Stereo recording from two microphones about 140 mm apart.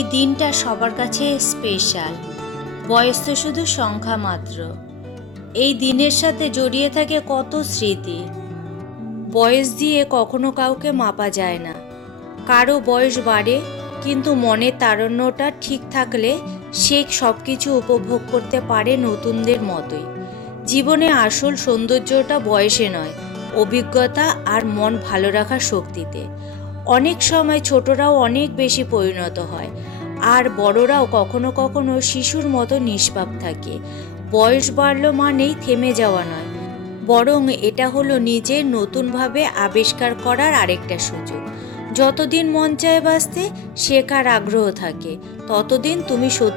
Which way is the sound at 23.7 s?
90° left.